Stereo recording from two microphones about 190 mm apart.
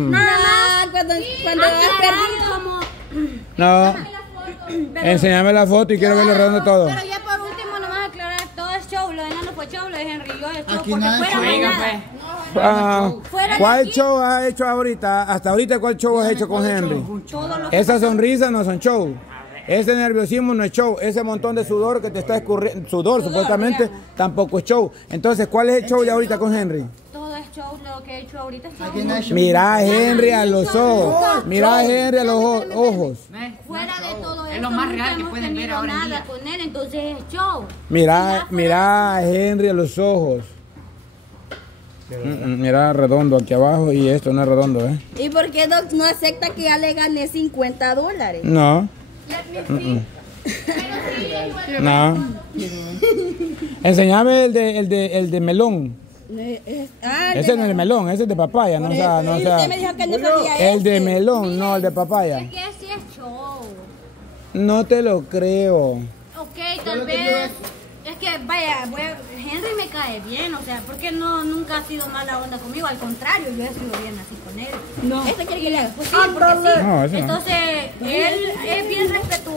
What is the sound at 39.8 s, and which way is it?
Speech, 45° left (ahead or behind).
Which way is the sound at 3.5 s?
45° left (ahead or behind).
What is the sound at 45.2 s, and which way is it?
A woman's voice, 55° left (ahead or behind).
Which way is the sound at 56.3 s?
50° left (ahead or behind).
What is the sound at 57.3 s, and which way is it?
Speech, 30° left (ahead or behind).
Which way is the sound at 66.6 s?
Centre (ahead or behind).